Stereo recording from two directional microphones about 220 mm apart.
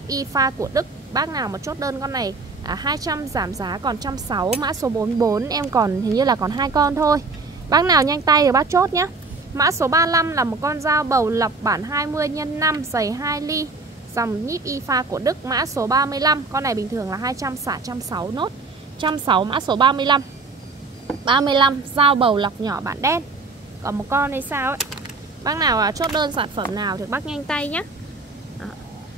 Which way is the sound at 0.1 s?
15° right (ahead or behind).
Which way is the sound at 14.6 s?
15° right (ahead or behind).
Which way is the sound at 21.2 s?
20° right (ahead or behind).